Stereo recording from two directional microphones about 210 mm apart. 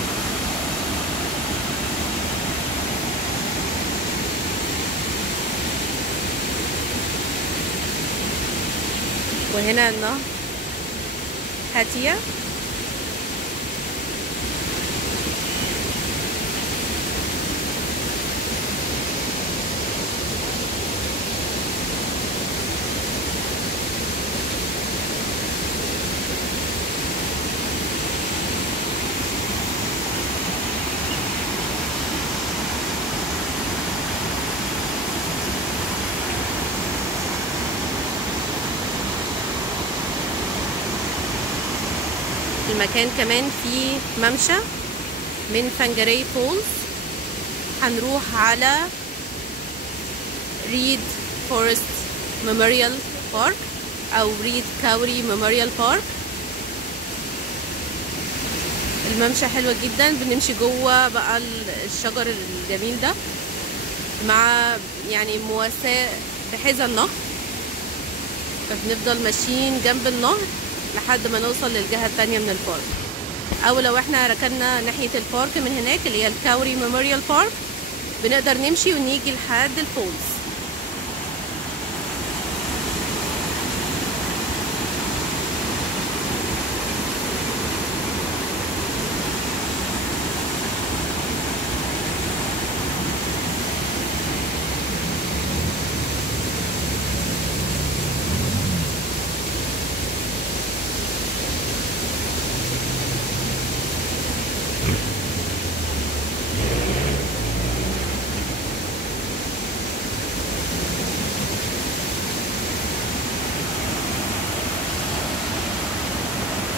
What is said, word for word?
وهنا النهر هادية. المكان كمان فيه ممشى من فانجاري فولز، هنروح على ريد فورست ميموريال بارك او ريد كاوري ميموريال بارك. الممشى حلوة جدا، بنمشي جوه بقى الشجر الجميل ده مع يعني مواساة بحذا النهر، فبنفضل ماشيين جنب النهر لحد ما نوصل للجهة التانية من البارك. او لو احنا ركننا ناحية البارك من هناك اللي هي الكاوري ميموريال بارك، بنقدر نمشي ونيجي لحد الفولز.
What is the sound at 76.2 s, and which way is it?
Speech, 20° right (ahead or behind).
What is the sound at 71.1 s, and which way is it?
Speech, 20° right (ahead or behind).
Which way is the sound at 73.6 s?
20° right (ahead or behind).